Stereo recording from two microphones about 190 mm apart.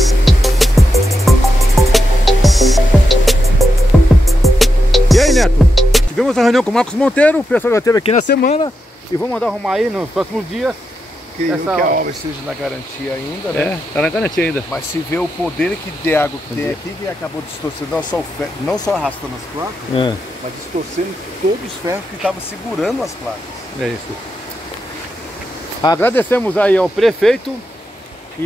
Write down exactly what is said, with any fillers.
E aí, Neto? Tivemos uma reunião com o Marcos Monteiro, o pessoal já esteve aqui na semana e vamos mandar arrumar aí nos próximos dias. Creio essa... que a obra esteja na garantia ainda, né? É, está na garantia ainda. Mas se vê o poder que de água que tem aqui, que acabou distorcendo, não só, o ferro, não só arrastando as placas, é. mas distorcendo todos os ferros que estavam segurando as placas. É isso. Agradecemos aí ao prefeito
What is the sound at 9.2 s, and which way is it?
Speech, 5° left (ahead or behind).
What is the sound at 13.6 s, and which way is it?
Speech, 10° left (ahead or behind).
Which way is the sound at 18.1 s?
15° left (ahead or behind).